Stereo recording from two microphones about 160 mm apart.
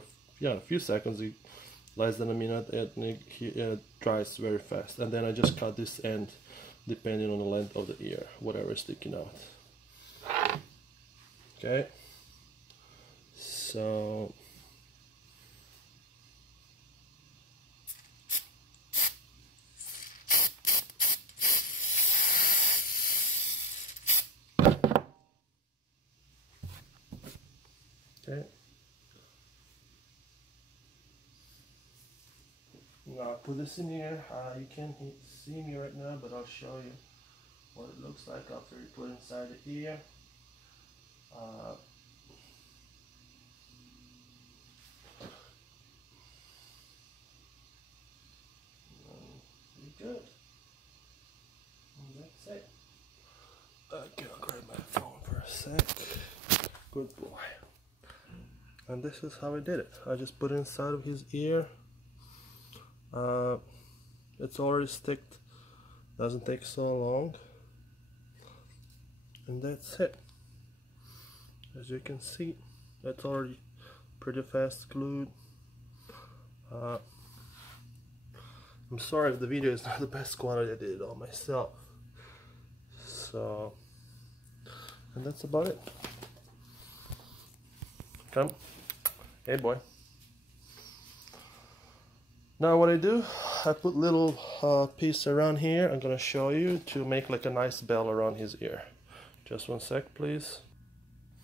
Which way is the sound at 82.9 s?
20° left (ahead or behind).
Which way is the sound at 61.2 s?
45° left (ahead or behind).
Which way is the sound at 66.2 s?
50° left (ahead or behind).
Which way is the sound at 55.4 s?
50° left (ahead or behind).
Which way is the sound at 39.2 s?
20° left (ahead or behind).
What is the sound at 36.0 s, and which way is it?
Speech, 15° left (ahead or behind).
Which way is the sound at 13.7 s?
50° left (ahead or behind).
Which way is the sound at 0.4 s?
65° left (ahead or behind).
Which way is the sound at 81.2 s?
5° left (ahead or behind).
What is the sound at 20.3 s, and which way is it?
Spray, 55° left (ahead or behind).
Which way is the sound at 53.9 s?
20° left (ahead or behind).